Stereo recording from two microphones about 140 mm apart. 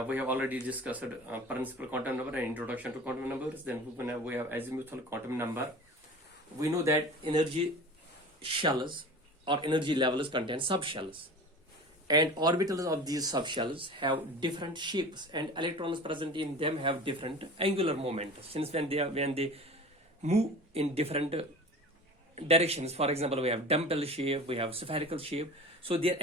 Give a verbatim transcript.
We have already discussed uh, principal quantum number and introduction to quantum numbers. Then we have azimuthal quantum number. We know that energy shells or energy levels contain subshells, and orbitals of these subshells have different shapes, and electrons present in them have different angular moment. Since when they are when they move in different directions, for example, we have dumbbell shape, we have spherical shape, so their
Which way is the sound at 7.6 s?
45° right (ahead or behind).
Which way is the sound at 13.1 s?
30° right (ahead or behind).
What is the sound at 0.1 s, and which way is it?
Speech, 10° right (ahead or behind).